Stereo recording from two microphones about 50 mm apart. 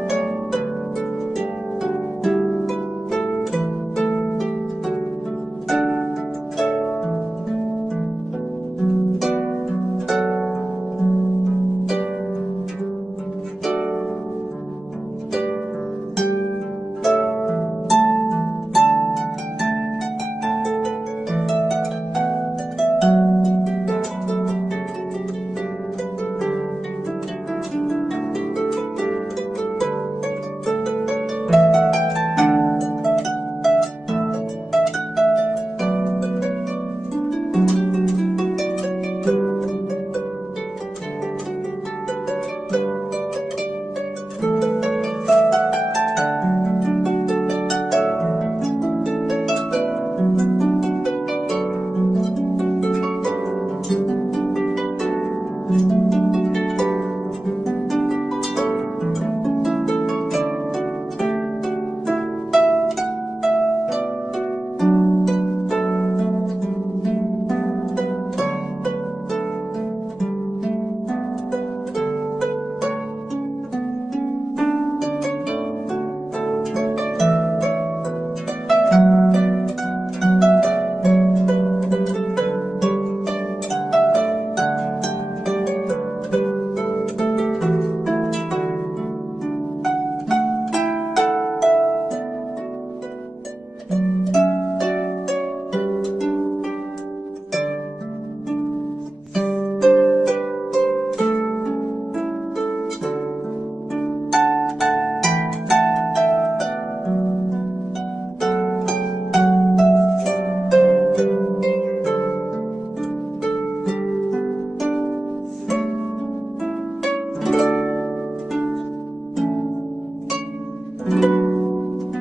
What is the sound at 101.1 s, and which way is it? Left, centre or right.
Music, centre.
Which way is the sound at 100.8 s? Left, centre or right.
Centre.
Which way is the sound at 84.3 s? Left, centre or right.
Centre.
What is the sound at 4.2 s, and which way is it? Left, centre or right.
Harp, centre.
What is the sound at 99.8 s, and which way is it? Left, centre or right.
Harp, centre.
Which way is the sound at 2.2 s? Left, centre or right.
Centre.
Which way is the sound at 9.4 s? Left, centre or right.
Centre.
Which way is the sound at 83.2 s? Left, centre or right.
Centre.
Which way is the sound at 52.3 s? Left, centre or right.
Centre.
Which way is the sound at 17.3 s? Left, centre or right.
Centre.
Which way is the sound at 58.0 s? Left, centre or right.
Centre.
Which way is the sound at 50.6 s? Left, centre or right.
Centre.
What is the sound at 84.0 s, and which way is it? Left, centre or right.
Harp, right.